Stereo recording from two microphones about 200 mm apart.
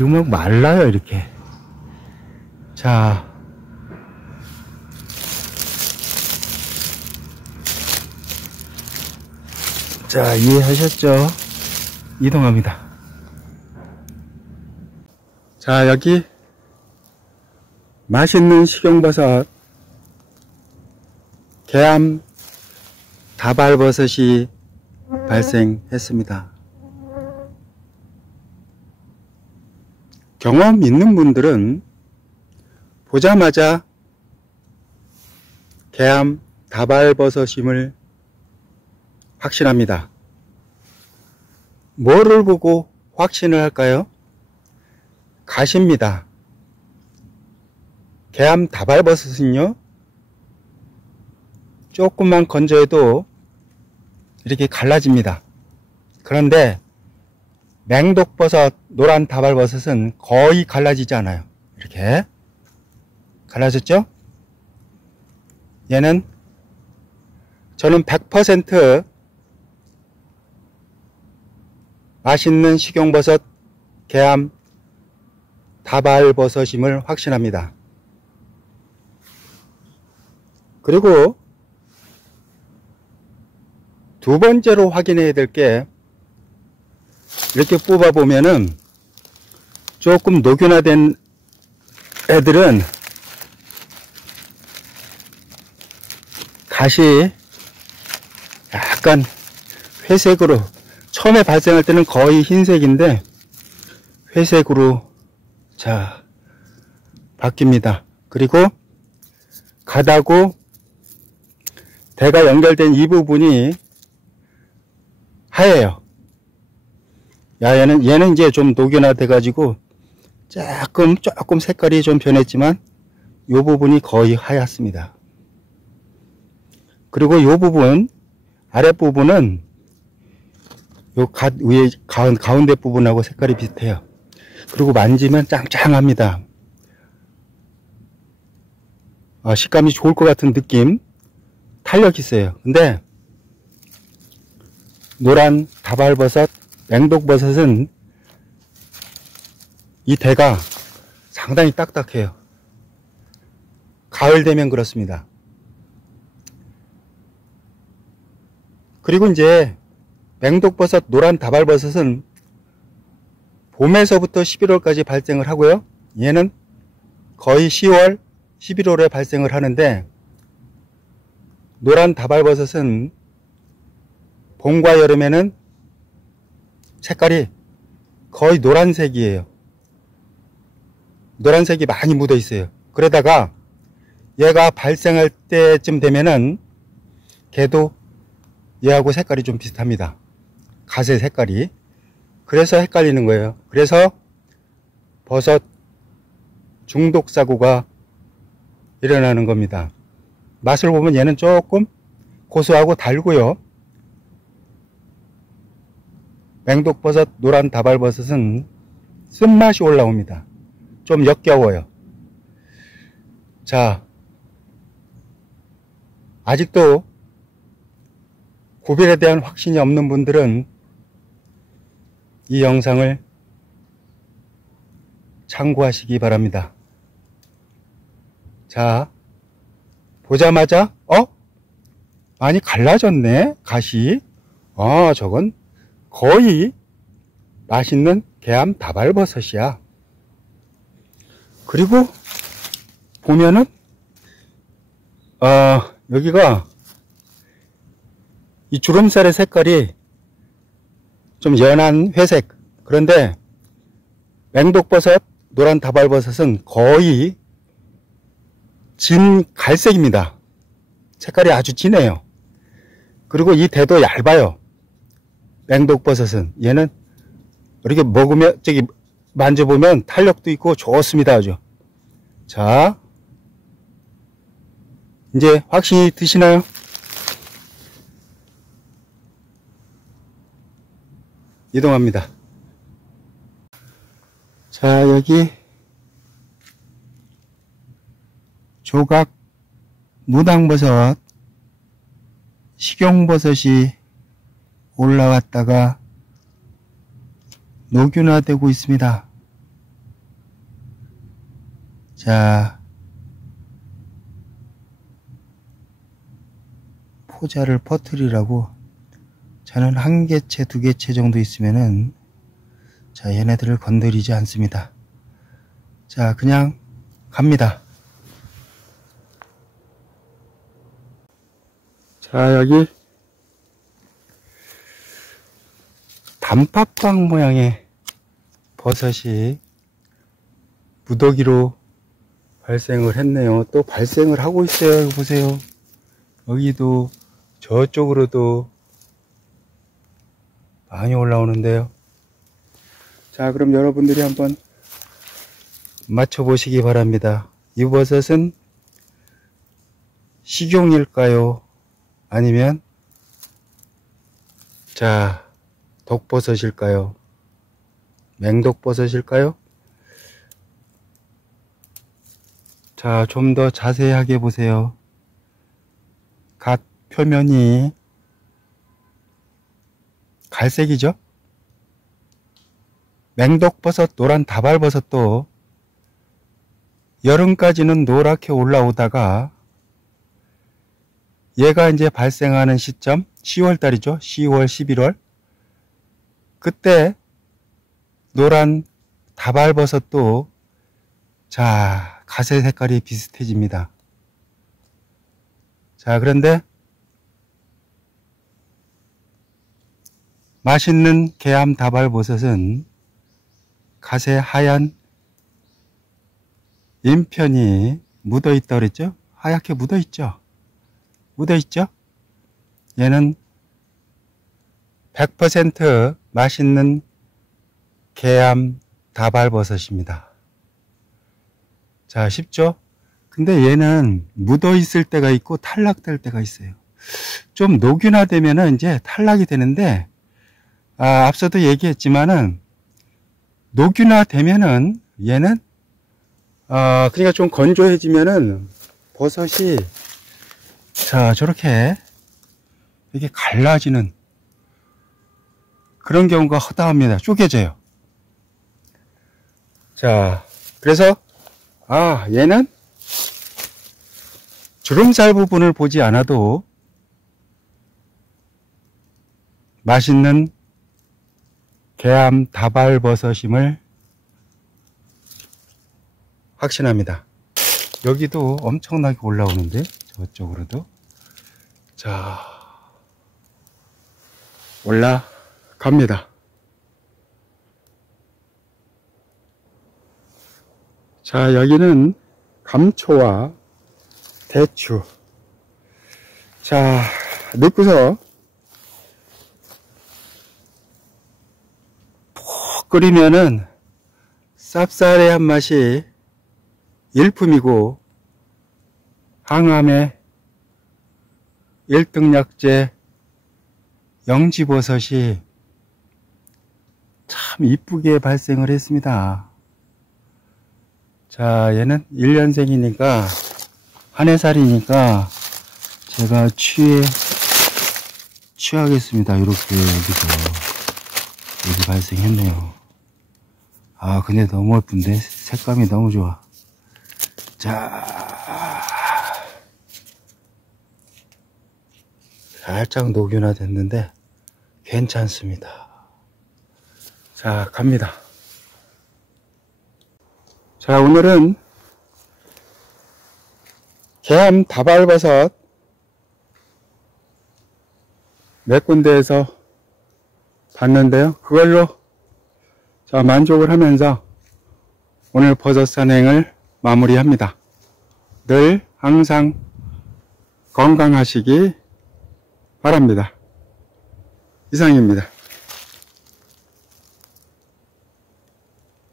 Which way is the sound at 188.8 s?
5° right (ahead or behind).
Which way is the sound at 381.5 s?
Centre (ahead or behind).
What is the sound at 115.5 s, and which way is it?
Speech, centre (ahead or behind).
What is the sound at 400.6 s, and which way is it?
Speech, centre (ahead or behind).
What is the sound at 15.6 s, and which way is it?
Speech, centre (ahead or behind).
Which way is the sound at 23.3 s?
Centre (ahead or behind).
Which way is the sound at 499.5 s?
10° left (ahead or behind).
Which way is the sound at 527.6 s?
5° right (ahead or behind).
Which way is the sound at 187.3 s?
5° right (ahead or behind).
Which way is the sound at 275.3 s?
Centre (ahead or behind).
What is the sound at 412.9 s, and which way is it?
Speech, centre (ahead or behind).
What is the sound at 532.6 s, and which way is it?
Speech, centre (ahead or behind).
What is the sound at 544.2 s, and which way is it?
Speech, centre (ahead or behind).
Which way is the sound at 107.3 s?
Centre (ahead or behind).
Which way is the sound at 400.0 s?
Centre (ahead or behind).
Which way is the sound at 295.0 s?
5° right (ahead or behind).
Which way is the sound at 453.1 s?
25° right (ahead or behind).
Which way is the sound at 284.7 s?
20° right (ahead or behind).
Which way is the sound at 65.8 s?
Centre (ahead or behind).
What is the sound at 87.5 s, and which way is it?
A man's voice, 5° right (ahead or behind).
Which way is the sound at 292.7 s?
5° right (ahead or behind).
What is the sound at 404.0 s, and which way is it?
Speech, centre (ahead or behind).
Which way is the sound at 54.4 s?
5° right (ahead or behind).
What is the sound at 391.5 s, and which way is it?
Speech, centre (ahead or behind).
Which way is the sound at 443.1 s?
Centre (ahead or behind).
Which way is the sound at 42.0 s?
Centre (ahead or behind).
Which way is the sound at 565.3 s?
10° left (ahead or behind).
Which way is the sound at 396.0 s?
Centre (ahead or behind).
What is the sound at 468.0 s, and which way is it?
Speech, 5° right (ahead or behind).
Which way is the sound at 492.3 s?
10° right (ahead or behind).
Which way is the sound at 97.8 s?
5° right (ahead or behind).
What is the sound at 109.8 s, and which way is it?
Speech, 10° right (ahead or behind).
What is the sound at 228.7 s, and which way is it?
Speech, 5° right (ahead or behind).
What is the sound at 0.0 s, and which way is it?
Speech, 10° right (ahead or behind).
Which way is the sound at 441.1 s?
10° right (ahead or behind).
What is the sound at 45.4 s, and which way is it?
Speech, 5° right (ahead or behind).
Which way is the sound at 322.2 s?
10° right (ahead or behind).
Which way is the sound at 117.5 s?
5° right (ahead or behind).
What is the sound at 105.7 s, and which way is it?
Speech, 5° right (ahead or behind).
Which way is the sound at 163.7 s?
5° right (ahead or behind).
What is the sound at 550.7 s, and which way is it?
A man's voice, 15° right (ahead or behind).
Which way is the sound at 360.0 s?
10° right (ahead or behind).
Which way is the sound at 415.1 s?
Centre (ahead or behind).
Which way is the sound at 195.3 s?
5° right (ahead or behind).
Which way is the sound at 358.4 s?
5° right (ahead or behind).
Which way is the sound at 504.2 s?
Centre (ahead or behind).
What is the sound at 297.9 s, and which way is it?
Speech, 5° right (ahead or behind).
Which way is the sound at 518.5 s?
Centre (ahead or behind).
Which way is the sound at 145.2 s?
10° right (ahead or behind).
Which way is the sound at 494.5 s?
Centre (ahead or behind).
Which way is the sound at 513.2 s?
20° left (ahead or behind).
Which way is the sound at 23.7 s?
Centre (ahead or behind).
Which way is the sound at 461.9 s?
10° right (ahead or behind).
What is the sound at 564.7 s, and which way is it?
Speech, centre (ahead or behind).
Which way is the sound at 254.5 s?
5° right (ahead or behind).